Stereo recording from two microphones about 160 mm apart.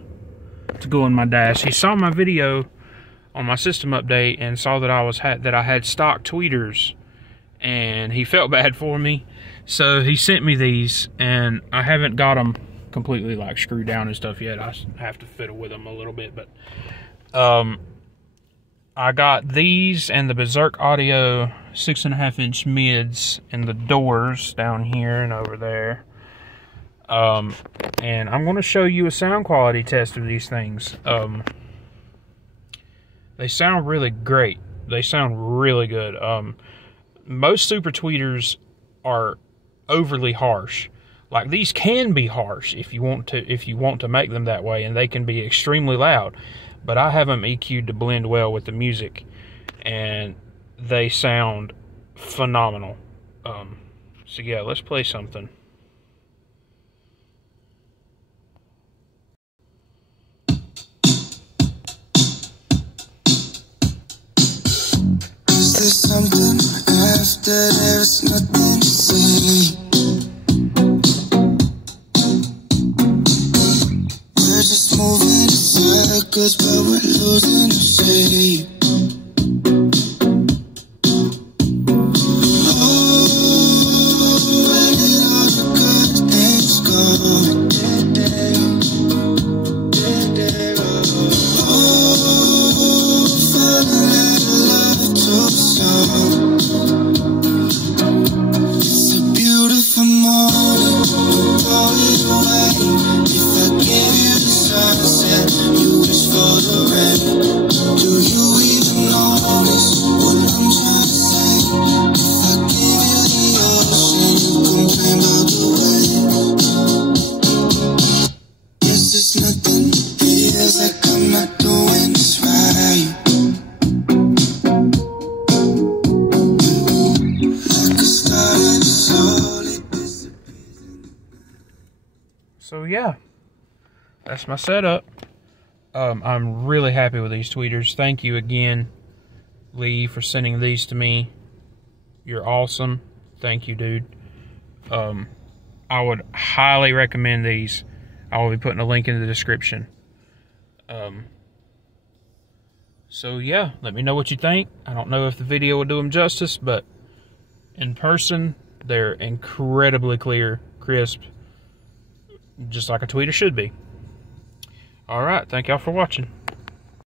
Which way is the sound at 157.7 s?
50° right (ahead or behind).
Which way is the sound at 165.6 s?
Centre (ahead or behind).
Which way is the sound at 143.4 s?
30° right (ahead or behind).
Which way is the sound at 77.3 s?
50° right (ahead or behind).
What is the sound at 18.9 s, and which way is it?
Speech, 15° right (ahead or behind).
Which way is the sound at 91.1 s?
50° right (ahead or behind).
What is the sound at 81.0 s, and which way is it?
Music, 55° right (ahead or behind).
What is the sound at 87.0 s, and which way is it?
Music, 55° right (ahead or behind).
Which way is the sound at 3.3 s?
25° right (ahead or behind).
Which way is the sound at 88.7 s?
55° right (ahead or behind).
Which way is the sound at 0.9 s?
15° right (ahead or behind).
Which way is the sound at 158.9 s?
25° right (ahead or behind).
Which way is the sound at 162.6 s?
40° right (ahead or behind).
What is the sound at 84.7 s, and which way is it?
Music, 55° right (ahead or behind).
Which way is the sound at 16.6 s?
30° right (ahead or behind).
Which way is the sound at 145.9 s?
15° right (ahead or behind).